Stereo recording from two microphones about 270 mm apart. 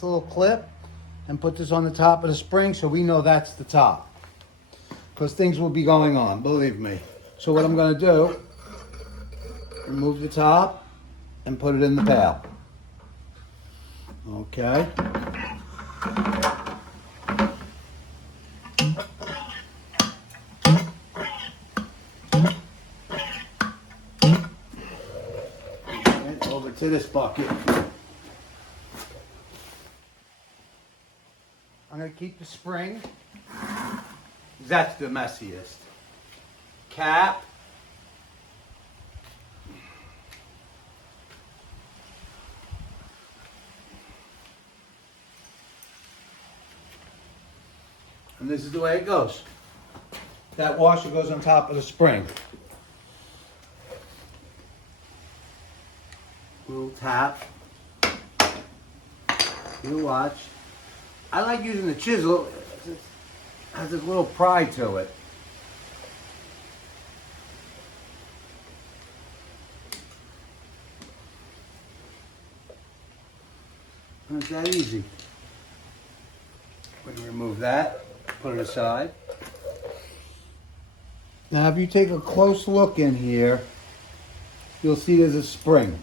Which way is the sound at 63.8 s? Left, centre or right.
Centre.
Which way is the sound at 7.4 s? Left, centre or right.
Left.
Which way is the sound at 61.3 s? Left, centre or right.
Centre.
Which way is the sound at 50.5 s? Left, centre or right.
Left.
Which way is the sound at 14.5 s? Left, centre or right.
Centre.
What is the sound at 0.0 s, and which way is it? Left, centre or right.
Speech, centre.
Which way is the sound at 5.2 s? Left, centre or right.
Centre.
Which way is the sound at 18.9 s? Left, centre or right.
Centre.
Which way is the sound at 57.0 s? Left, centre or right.
Centre.